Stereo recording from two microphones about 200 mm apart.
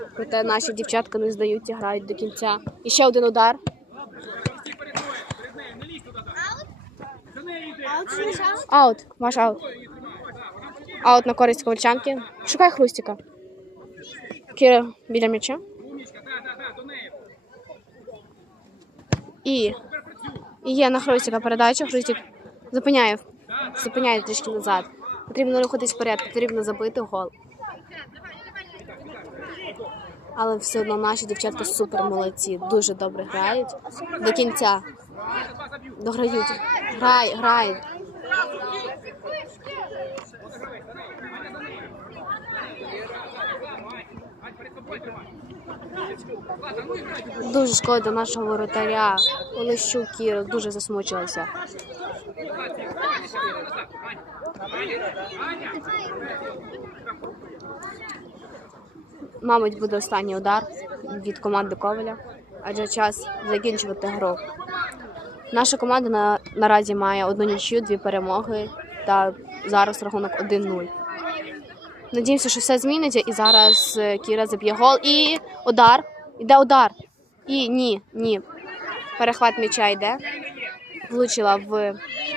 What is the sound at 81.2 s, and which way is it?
Speech, centre (ahead or behind).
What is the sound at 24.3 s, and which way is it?
Speech, 5° left (ahead or behind).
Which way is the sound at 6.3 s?
55° left (ahead or behind).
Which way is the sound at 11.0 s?
Centre (ahead or behind).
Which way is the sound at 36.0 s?
25° left (ahead or behind).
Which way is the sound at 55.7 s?
40° right (ahead or behind).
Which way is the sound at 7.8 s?
45° left (ahead or behind).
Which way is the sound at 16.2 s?
55° left (ahead or behind).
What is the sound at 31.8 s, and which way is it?
A woman's voice, 30° left (ahead or behind).